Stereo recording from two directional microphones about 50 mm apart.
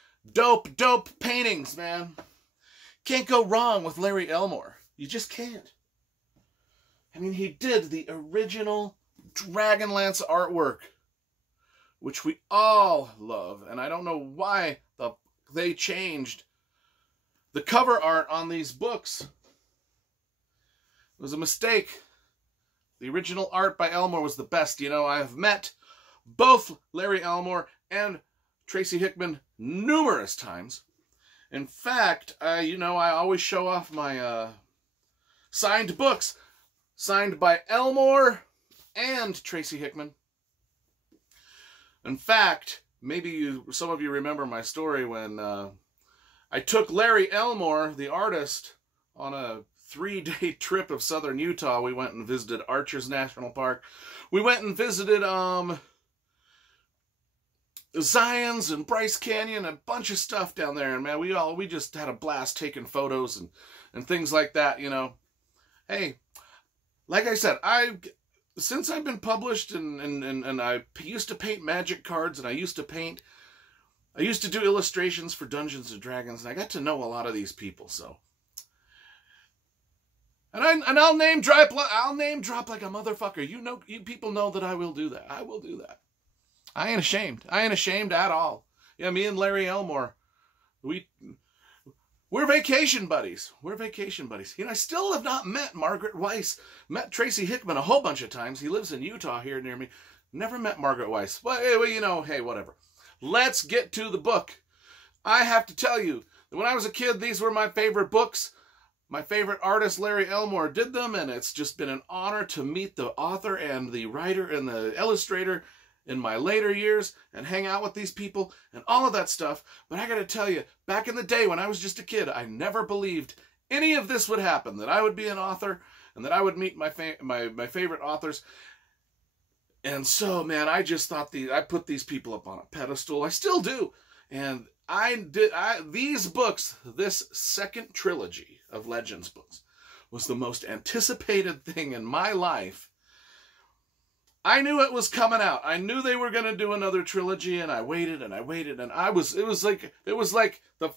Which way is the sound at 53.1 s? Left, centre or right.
Right.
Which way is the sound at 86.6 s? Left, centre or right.
Centre.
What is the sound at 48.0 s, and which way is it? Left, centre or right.
Speech, centre.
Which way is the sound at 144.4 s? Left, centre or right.
Centre.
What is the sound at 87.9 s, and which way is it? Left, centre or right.
Speech, right.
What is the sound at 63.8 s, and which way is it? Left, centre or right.
Speech, right.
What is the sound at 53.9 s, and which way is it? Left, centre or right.
Speech, centre.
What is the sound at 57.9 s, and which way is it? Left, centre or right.
Speech, centre.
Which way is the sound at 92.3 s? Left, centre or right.
Right.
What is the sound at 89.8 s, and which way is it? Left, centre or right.
A man's voice, right.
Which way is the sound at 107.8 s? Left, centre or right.
Right.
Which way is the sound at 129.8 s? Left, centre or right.
Right.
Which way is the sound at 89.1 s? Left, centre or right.
Centre.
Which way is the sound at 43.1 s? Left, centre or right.
Centre.